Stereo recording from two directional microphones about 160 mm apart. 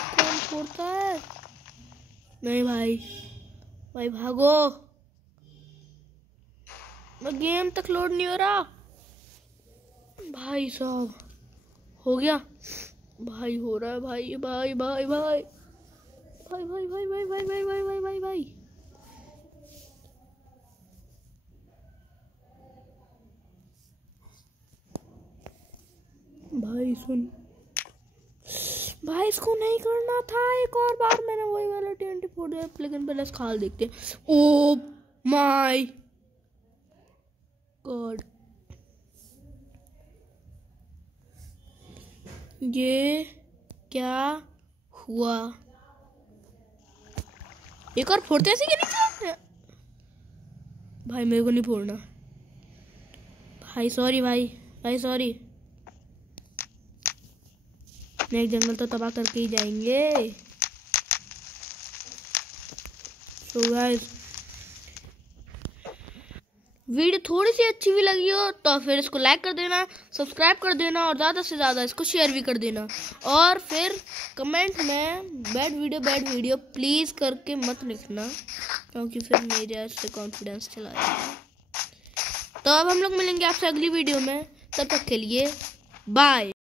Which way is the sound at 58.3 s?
10° right (ahead or behind).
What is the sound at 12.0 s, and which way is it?
Speech, 10° right (ahead or behind).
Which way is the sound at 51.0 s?
10° right (ahead or behind).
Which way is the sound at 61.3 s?
75° left (ahead or behind).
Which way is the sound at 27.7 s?
10° left (ahead or behind).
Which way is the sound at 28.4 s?
15° right (ahead or behind).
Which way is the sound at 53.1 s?
10° right (ahead or behind).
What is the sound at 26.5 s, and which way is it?
Bird, 15° right (ahead or behind).